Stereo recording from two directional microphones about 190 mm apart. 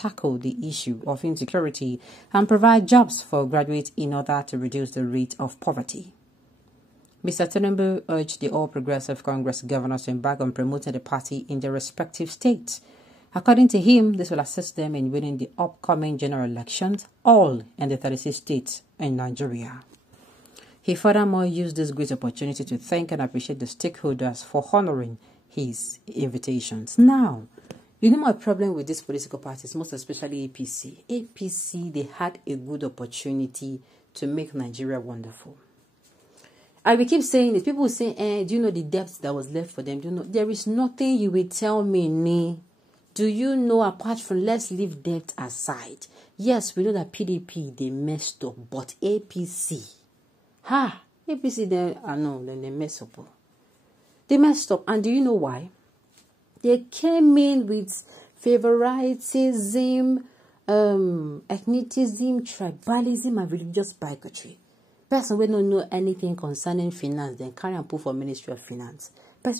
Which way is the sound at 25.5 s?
Centre (ahead or behind).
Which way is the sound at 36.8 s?
10° right (ahead or behind).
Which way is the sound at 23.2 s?
Centre (ahead or behind).